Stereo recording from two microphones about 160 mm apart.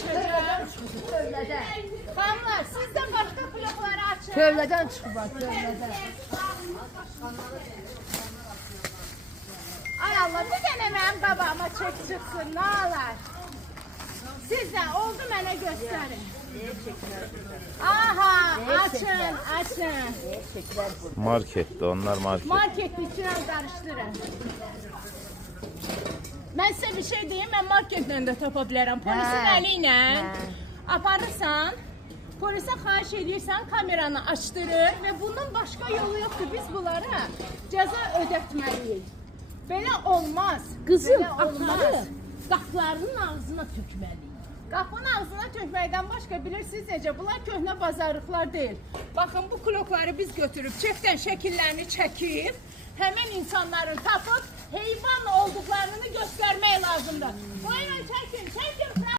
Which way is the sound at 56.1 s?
35° right (ahead or behind).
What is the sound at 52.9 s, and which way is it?
A woman's voice, 50° right (ahead or behind).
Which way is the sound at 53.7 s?
25° right (ahead or behind).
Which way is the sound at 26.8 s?
30° right (ahead or behind).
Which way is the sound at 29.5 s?
35° right (ahead or behind).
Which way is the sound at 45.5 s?
25° right (ahead or behind).